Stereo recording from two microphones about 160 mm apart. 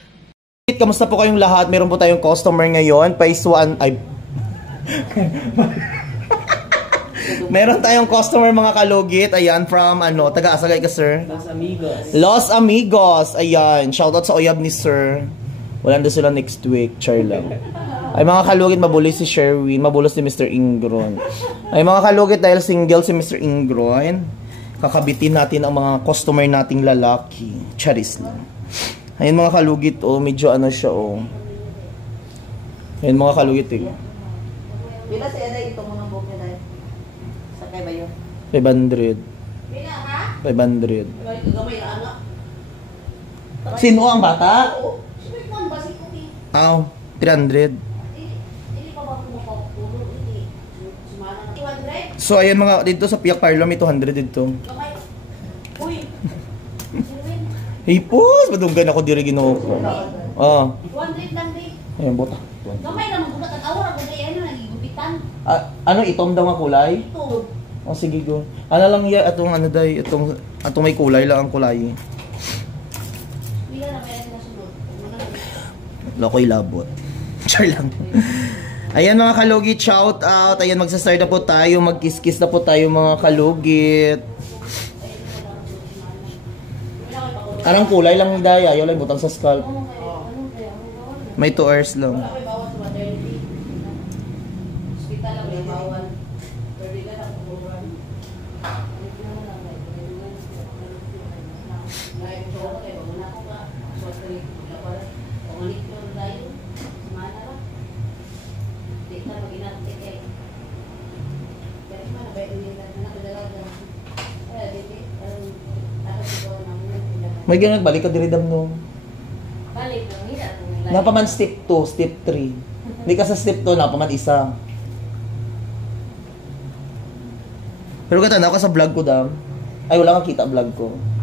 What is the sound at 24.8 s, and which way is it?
A man's voice, 75° left (ahead or behind).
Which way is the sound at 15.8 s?
45° left (ahead or behind).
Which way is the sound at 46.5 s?
90° left.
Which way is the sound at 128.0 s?
90° left.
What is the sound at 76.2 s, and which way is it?
A man's voice, 90° left.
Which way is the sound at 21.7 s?
35° left (ahead or behind).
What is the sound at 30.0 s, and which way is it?
Speech, 35° left (ahead or behind).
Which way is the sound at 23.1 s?
55° left (ahead or behind).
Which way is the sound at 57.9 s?
55° left (ahead or behind).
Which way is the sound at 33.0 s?
45° left (ahead or behind).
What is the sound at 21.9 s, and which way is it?
Speech, 25° left (ahead or behind).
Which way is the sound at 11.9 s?
40° left (ahead or behind).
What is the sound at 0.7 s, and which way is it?
Speech, 40° left (ahead or behind).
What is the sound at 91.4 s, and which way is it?
A man's voice, 90° left.